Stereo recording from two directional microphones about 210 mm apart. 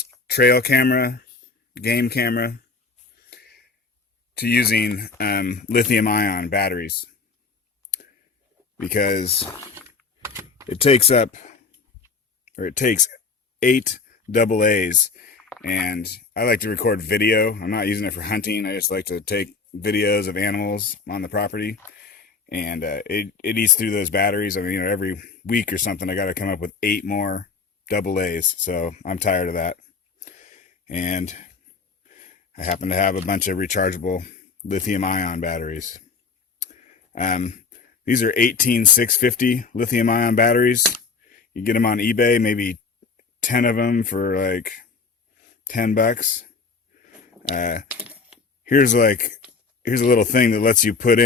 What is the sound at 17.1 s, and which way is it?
Speech, 45° left (ahead or behind).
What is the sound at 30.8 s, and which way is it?
Speech, 35° left (ahead or behind).